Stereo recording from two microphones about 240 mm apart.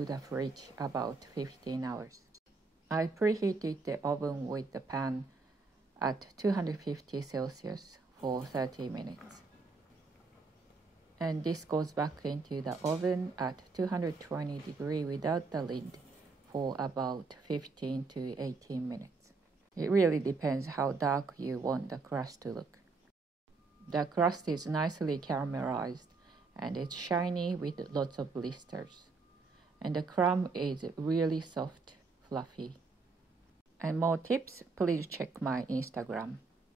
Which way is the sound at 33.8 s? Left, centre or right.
Centre.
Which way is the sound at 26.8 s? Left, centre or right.
Right.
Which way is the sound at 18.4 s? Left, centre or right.
Centre.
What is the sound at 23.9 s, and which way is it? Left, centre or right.
Speech, centre.